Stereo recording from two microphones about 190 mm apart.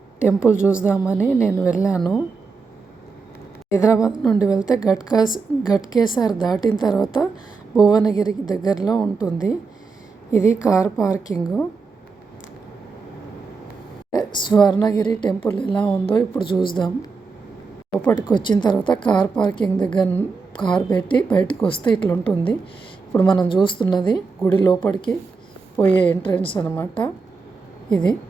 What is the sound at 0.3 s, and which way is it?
A woman's voice, 15° left (ahead or behind).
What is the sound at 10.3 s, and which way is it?
A woman's voice, 15° left (ahead or behind).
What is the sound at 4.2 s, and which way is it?
A woman's voice, centre (ahead or behind).